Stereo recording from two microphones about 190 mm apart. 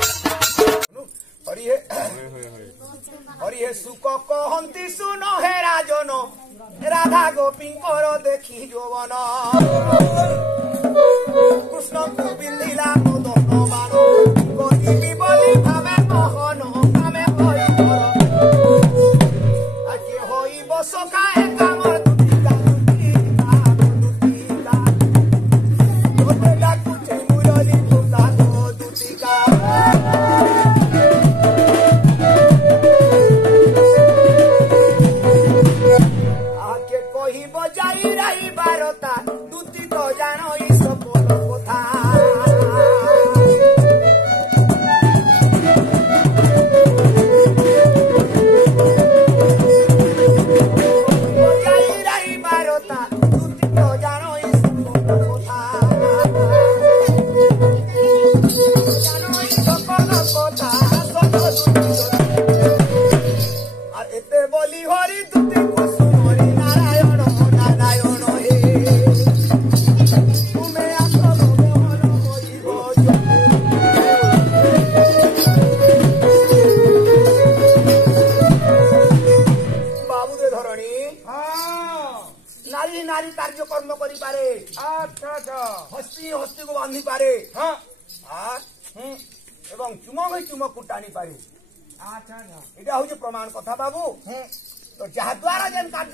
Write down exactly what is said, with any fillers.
हरि हे हरि हे सुख कहंती सुन हे राजन राधा गोपींकर देखी जोवन कृष्ण को बिंदिला मदन मान गति बोली भावे मोहन कामे होई आज होई बसका काम नारी नारी कार्य कर्म करी पारे हस्ती हस्ती को बांधी पारे एवं चुम में चुम को टाणी पारे। एटा हूँ प्रमाण कथा बाबू तो जहाद्वारा जेन कार्य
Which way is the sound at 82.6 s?
10° right (ahead or behind).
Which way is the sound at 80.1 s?
10° right (ahead or behind).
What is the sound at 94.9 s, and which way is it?
A man's voice, 15° left (ahead or behind).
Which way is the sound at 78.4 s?
60° right (ahead or behind).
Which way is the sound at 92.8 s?
10° left (ahead or behind).